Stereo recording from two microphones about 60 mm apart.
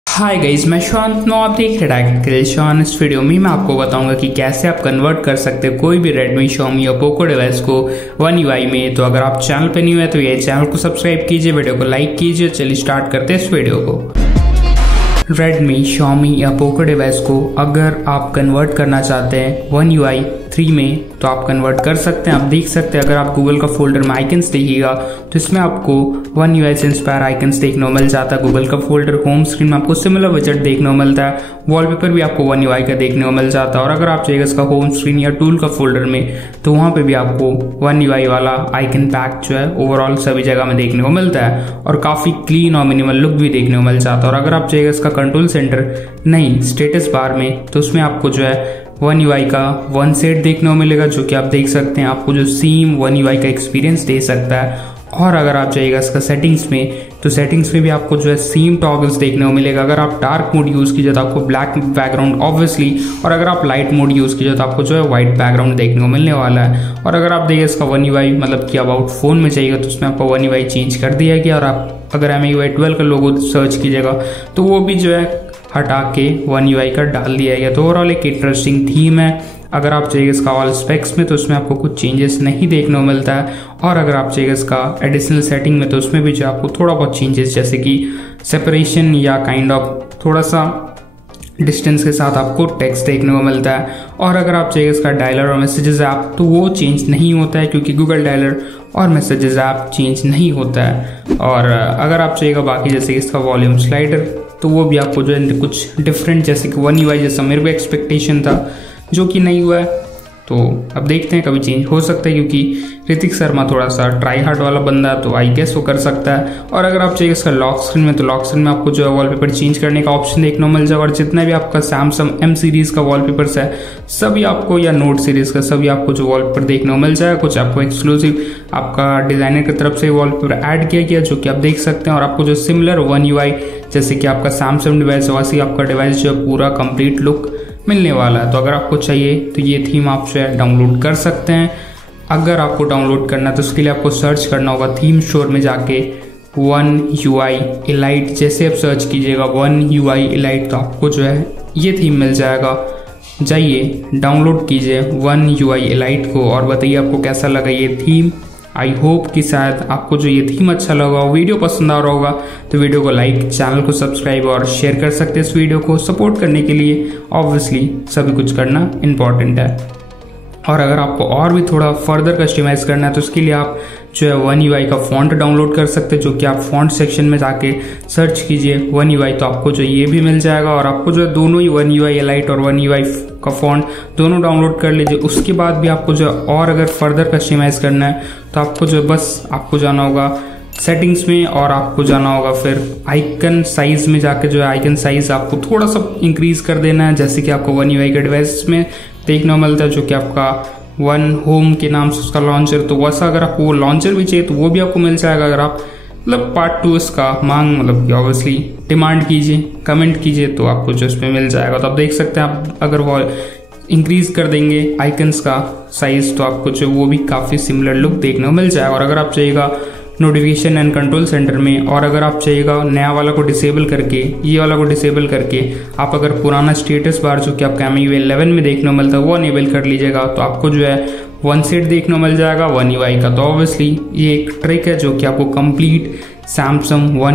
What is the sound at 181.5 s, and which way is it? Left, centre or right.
Speech, right.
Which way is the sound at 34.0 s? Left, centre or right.
Right.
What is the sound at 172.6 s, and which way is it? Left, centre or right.
Speech, centre.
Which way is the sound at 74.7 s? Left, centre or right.
Right.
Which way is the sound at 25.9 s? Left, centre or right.
Right.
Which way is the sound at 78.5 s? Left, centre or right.
Right.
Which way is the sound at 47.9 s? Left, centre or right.
Right.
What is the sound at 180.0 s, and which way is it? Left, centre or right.
Speech, centre.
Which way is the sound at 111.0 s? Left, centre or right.
Right.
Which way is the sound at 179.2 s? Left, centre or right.
Right.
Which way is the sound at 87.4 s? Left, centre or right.
Right.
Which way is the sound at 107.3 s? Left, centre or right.
Centre.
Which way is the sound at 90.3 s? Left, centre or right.
Right.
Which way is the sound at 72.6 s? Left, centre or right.
Right.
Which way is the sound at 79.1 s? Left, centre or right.
Centre.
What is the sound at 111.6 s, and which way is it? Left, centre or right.
Speech, right.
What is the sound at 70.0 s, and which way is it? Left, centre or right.
Speech, centre.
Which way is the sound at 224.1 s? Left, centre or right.
Right.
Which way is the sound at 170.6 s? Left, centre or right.
Right.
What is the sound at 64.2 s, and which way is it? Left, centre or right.
A man's voice, right.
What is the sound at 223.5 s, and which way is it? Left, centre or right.
A man's voice, right.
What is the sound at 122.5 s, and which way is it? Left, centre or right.
Speech, right.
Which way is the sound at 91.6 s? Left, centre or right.
Right.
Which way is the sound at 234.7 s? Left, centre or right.
Right.